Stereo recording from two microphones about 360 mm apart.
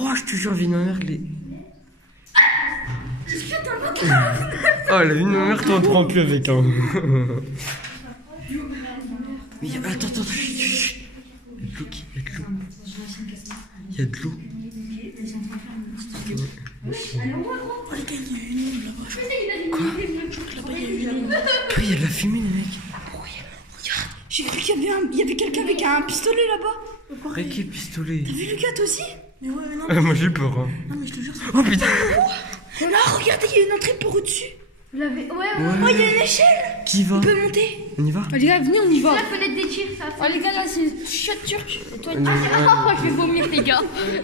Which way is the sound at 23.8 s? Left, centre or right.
Right.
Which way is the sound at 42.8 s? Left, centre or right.
Left.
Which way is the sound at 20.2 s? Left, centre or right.
Centre.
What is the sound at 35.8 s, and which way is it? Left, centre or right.
Speech, centre.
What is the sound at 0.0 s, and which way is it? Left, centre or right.
A man's voice, centre.